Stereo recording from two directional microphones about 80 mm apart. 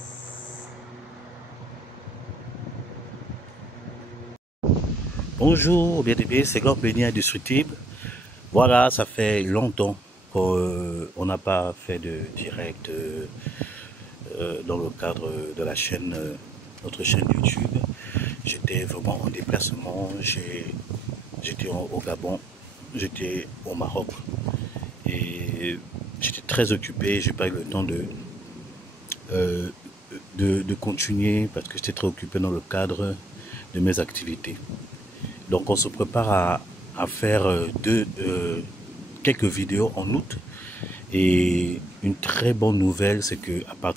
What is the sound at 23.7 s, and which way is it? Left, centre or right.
Speech, left.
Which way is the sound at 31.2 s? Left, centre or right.
Left.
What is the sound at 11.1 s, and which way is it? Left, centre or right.
Speech, left.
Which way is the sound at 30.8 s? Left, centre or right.
Left.